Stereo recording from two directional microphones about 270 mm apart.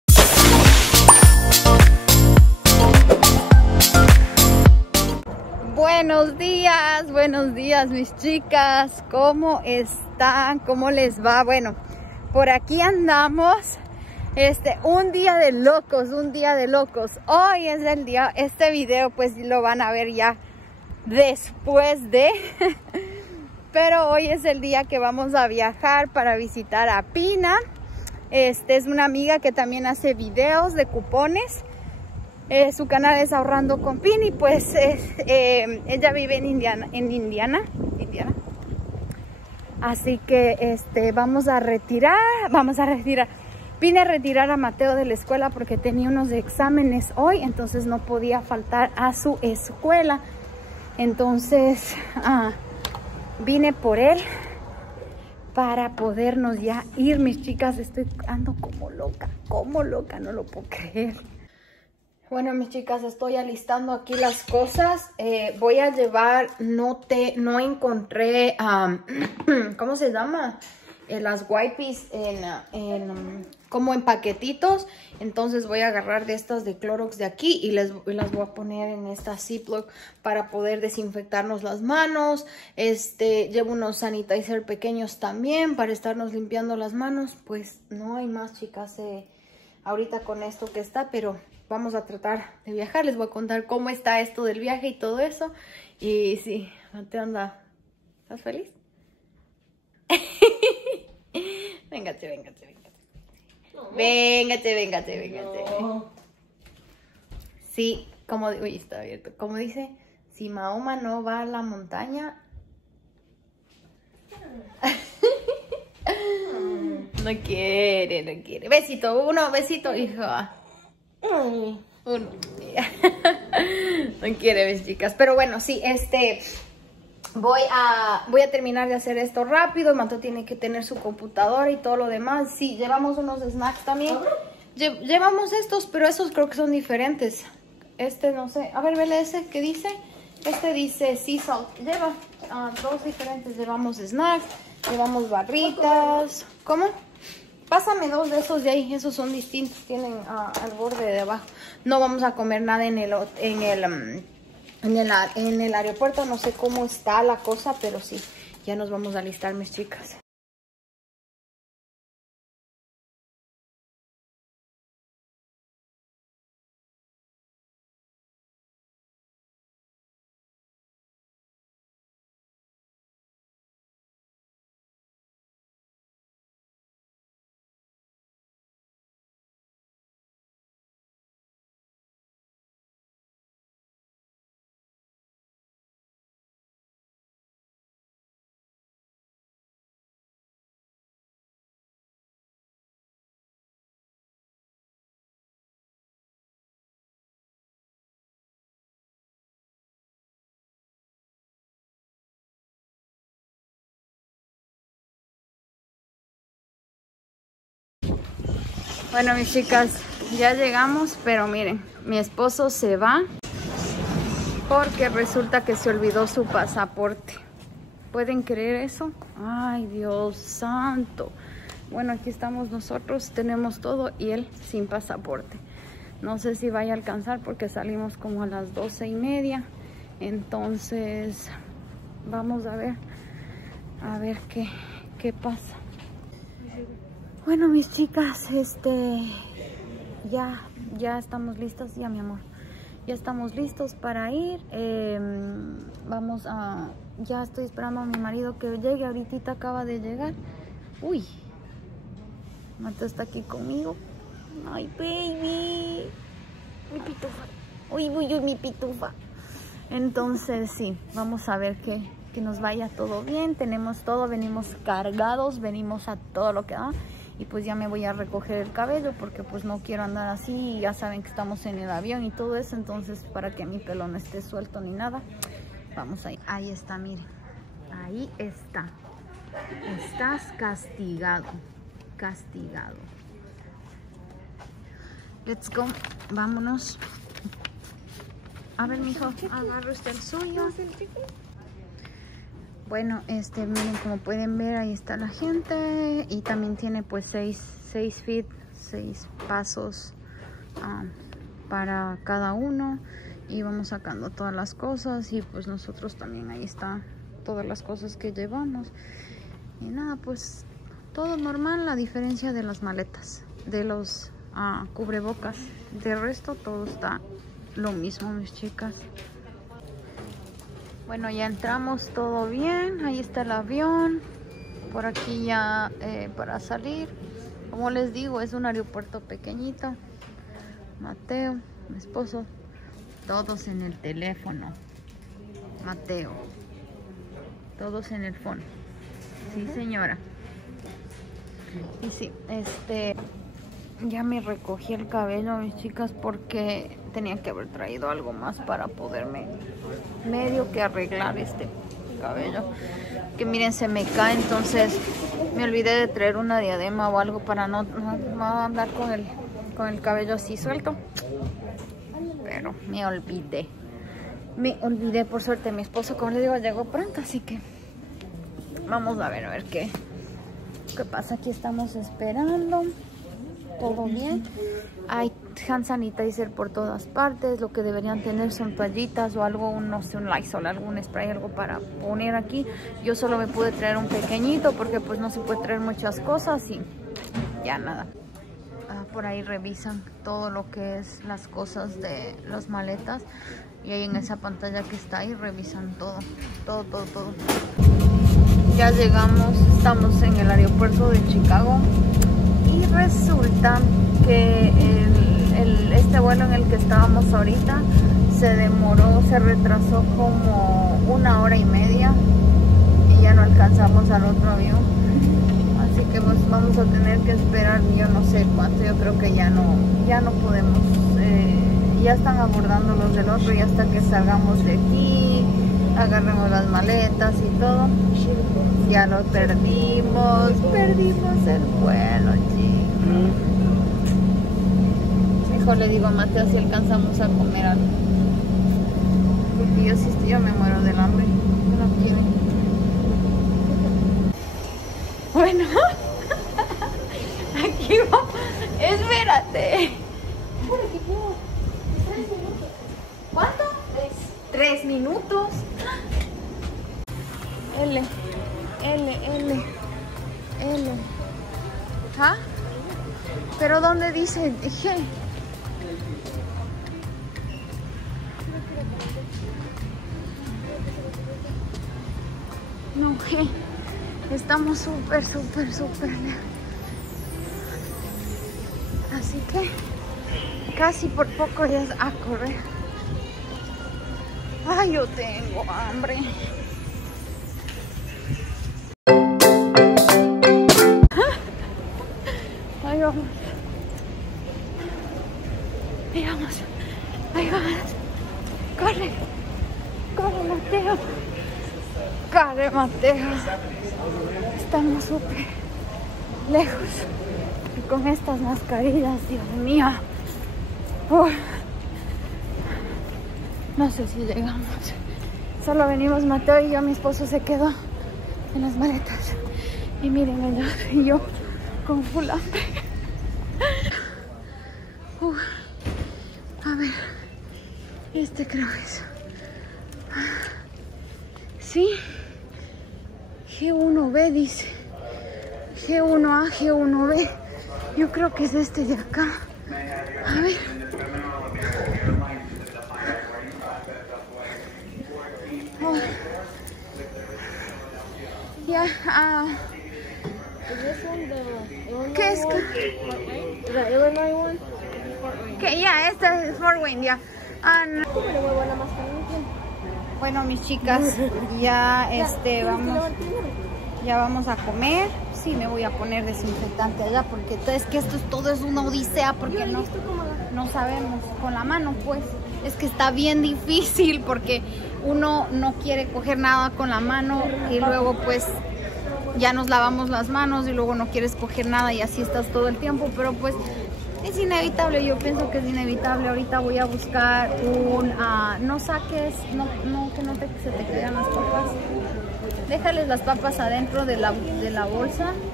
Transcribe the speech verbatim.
Buenos días, buenos días mis chicas, ¿cómo están? ¿Cómo les va? Bueno, por aquí andamos, este, un día de locos, un día de locos. Hoy es el día, este video pues lo van a ver ya después de, pero hoy es el día que vamos a viajar para visitar a Pina. Este es una amiga que también hace videos de cupones. Eh, su canal es Ahorrando con Pina y pues eh, eh, ella vive en Indiana, en Indiana, Indiana. Así que este, vamos a retirar, vamos a retirar. Vine a retirar a Mateo de la escuela porque tenía unos exámenes hoy, entonces no podía faltar a su escuela. Entonces ah, vine por él para podernos ya ir, mis chicas. Estoy ando como loca, como loca, no lo puedo creer. Bueno, mis chicas, estoy alistando aquí las cosas. Eh, voy a llevar, no te, no encontré, um, ¿cómo se llama? Eh, las wipes en, en, um, como en paquetitos. Entonces voy a agarrar de estas de Clorox de aquí y, les, y las voy a poner en esta Ziploc para poder desinfectarnos las manos. Este, llevo unos sanitizer pequeños también para estarnos limpiando las manos. Pues no hay más, chicas, eh, ahorita con esto que está, pero vamos a tratar de viajar. Les voy a contar cómo está esto del viaje y todo eso. Y sí, Mateo anda. ¿Estás feliz? Véngate, véngate, véngate. No. Véngate, véngate, véngate. No. Sí, como, uy, está abierto. Como dice, si Mahoma no va a la montaña. No quiere, no quiere. Besito, uno, besito, hijo. Uno. No quiere, mis chicas. Pero bueno, sí, este voy a voy a terminar de hacer esto rápido. Mateo tiene que tener su computadora y todo lo demás. Sí, llevamos unos snacks también. Lle llevamos estos, pero esos creo que son diferentes. Este no sé. A ver, vele ese que dice. Este dice sea salt. Lleva uh, dos diferentes. Llevamos snacks, llevamos barritas. ¿Cómo? Pásame dos de esos de ahí, esos son distintos, tienen uh, al borde de abajo. No vamos a comer nada en el, en, el, um, en, el, en el aeropuerto, no sé cómo está la cosa, pero sí, ya nos vamos a alistar, mis chicas. Bueno, mis chicas, ya llegamos, pero miren, mi esposo se va porque resulta que se olvidó su pasaporte. ¿Pueden creer eso? Ay, Dios santo. Bueno, aquí estamos nosotros, tenemos todo y él sin pasaporte. No sé si vaya a alcanzar porque salimos como a las doce y media. Entonces, vamos a ver, a ver qué, qué pasa. Bueno, mis chicas, este, ya, ya estamos listos, ya mi amor, ya estamos listos para ir. Eh, vamos a, ya estoy esperando a mi marido que llegue, ahorita acaba de llegar. Uy, Marta está aquí conmigo. Ay, baby, mi pitufa, uy, uy, uy, mi pitufa. Entonces, sí, vamos a ver que, que nos vaya todo bien, tenemos todo, venimos cargados, venimos a todo lo que da. Y pues ya me voy a recoger el cabello porque pues no quiero andar así. Ya saben que estamos en el avión y todo eso. Entonces para que mi pelo no esté suelto ni nada. Vamos ahí. Ahí está, miren. Ahí está. Estás castigado. Castigado. Let's go. Vámonos. A ver, mijo. Agarra usted el suyo. Bueno, este, miren, como pueden ver, ahí está la gente. Y también tiene pues seis, seis feet, seis pasos um, para cada uno. Y vamos sacando todas las cosas. Y pues nosotros también, ahí está todas las cosas que llevamos. Y nada, pues todo normal, a diferencia de las maletas, de los uh, cubrebocas. De resto todo está lo mismo, mis chicas. Bueno, ya entramos, todo bien. Ahí está el avión. Por aquí ya eh, para salir. Como les digo, es un aeropuerto pequeñito. Mateo, mi esposo, todos en el teléfono. Mateo, todos en el phone. Sí, señora. Y sí, este, ya me recogí el cabello, mis chicas, porque tenía que haber traído algo más para poderme medio que arreglar este cabello. Que miren, se me cae, entonces me olvidé de traer una diadema o algo para no, no, no andar con el, con el cabello así suelto. Pero me olvidé. Me olvidé, por suerte mi esposo, como les digo, llegó pronto, así que vamos a ver, a ver qué, qué pasa. Aquí estamos esperando. Todo bien. Hay hand sanitizer por todas partes. Lo que deberían tener son toallitas o algo, un, no sé, un Lysol, algún spray, algo para poner aquí. Yo solo me pude traer un pequeñito porque pues no se puede traer muchas cosas y ya nada. Ah, por ahí revisan todo lo que es las cosas de las maletas. Y ahí en esa pantalla que está ahí revisan todo, todo, todo, todo. Ya llegamos, estamos en el aeropuerto de Chicago. Y resulta que el, el, este vuelo en el que estábamos ahorita se demoró, se retrasó como una hora y media. Y ya no alcanzamos al otro avión. Así que pues vamos a tener que esperar, yo no sé cuánto, yo creo que ya no, ya no podemos... Eh, ya están abordando los del otro y hasta que salgamos de aquí, agarremos las maletas y todo, ya lo perdimos, perdimos el vuelo, chicos. Mejor le digo a Mateo si alcanzamos a comer algo, porque yo sí, yo me muero del hambre, no quieren. Bueno, aquí vamos, espérate. ¿Cuánto? Tres. Tres minutos. L, L, L, L. ¿Ah? ¿Pero dónde dice G? No, G. Estamos súper, súper, súper lejos. Así que casi por poco ya es a correr. Ay, yo tengo hambre. Ahí vamos. Ahí vamos. Ahí vamos. Corre. Corre, Mateo. Corre, Mateo. Estamos súper lejos. Y con estas mascarillas, Dios mío. Uf. No sé si llegamos. Solo venimos Mateo y yo. Mi esposo se quedó en las maletas. Y miren ellos y yo con full hambre. Uh, a ver. Este creo que es. Sí. G uno B dice. G uno A, G uno B. Yo creo que es este de acá. A ver. Oh. Ya, ah. ¿Qué es? ¿Qué? Ya, esta es Fort Wayne, ya. Ah, no. Bueno, mis chicas, ya este vamos, ya vamos a comer. Sí, me voy a poner desinfectante allá porque es que esto es, todo es una odisea porque no, no sabemos con la mano, pues. Es que está bien difícil porque uno no quiere coger nada con la mano y luego pues ya nos lavamos las manos y luego no quieres coger nada y así estás todo el tiempo, pero pues es inevitable, yo pienso que es inevitable. Ahorita voy a buscar un, uh, no saques, no, no, que no te, se te quedan las papas, déjales las papas adentro de la, de la bolsa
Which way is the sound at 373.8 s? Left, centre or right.
Centre.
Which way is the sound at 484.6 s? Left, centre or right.
Centre.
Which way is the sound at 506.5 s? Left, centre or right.
Centre.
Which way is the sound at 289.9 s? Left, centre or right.
Centre.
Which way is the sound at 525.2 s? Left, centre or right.
Centre.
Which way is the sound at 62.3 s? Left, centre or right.
Centre.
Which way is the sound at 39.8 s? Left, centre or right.
Centre.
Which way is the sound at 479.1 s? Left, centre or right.
Centre.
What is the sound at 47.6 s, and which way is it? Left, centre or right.
A woman's voice, centre.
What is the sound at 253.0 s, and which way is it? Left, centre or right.
A woman's voice, centre.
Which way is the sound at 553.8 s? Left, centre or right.
Left.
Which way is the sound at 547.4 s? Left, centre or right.
Centre.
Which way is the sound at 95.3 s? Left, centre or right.
Centre.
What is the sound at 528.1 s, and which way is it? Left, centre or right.
A woman's voice, centre.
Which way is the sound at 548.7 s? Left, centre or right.
Centre.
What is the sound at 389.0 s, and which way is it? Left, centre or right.
A woman's voice, centre.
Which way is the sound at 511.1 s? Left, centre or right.
Centre.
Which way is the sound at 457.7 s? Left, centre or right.
Centre.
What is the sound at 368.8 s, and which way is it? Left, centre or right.
A woman's voice, centre.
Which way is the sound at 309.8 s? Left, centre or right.
Centre.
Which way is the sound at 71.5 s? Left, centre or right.
Centre.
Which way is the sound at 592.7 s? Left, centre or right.
Centre.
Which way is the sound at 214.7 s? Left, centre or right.
Centre.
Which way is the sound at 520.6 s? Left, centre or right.
Centre.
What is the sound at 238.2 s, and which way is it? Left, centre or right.
A woman's voice, centre.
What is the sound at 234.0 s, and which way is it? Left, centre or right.
A woman's voice, centre.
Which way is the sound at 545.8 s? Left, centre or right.
Centre.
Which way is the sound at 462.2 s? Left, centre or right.
Centre.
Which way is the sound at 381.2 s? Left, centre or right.
Centre.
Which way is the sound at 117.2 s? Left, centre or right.
Centre.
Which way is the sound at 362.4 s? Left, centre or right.
Centre.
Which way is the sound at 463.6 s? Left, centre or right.
Centre.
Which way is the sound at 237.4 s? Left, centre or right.
Centre.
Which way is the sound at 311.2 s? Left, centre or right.
Centre.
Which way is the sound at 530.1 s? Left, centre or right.
Centre.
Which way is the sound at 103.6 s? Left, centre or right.
Centre.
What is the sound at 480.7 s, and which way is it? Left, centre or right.
Speech, centre.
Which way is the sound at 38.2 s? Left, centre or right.
Centre.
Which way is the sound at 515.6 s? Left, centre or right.
Centre.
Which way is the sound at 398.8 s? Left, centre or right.
Centre.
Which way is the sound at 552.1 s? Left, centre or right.
Centre.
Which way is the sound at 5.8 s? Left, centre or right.
Centre.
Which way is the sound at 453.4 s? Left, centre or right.
Centre.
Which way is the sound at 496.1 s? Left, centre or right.
Centre.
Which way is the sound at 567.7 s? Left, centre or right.
Centre.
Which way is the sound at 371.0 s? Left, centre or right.
Centre.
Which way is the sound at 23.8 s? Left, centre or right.
Centre.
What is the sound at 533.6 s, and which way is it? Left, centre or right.
A woman's voice, centre.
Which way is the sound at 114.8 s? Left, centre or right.
Centre.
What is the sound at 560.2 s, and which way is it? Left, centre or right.
A woman's voice, centre.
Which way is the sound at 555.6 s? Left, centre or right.
Centre.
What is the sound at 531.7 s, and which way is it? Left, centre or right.
A woman's voice, centre.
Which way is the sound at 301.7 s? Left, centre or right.
Centre.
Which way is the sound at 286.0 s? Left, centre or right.
Centre.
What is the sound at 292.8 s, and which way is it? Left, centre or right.
Speech, centre.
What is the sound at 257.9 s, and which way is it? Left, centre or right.
A woman's voice, centre.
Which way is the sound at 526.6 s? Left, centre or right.
Centre.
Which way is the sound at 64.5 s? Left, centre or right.
Centre.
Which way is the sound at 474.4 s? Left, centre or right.
Centre.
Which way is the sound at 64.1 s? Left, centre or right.
Centre.